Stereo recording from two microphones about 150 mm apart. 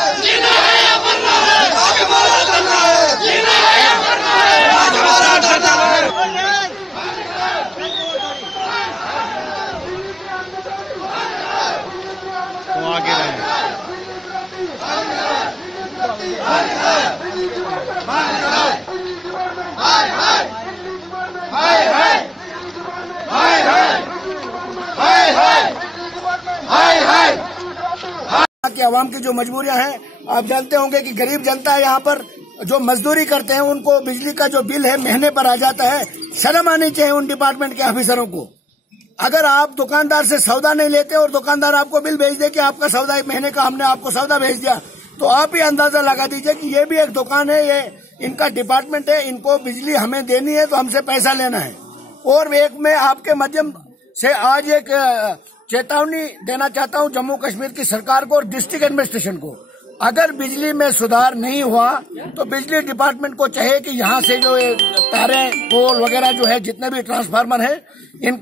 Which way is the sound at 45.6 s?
15° left (ahead or behind).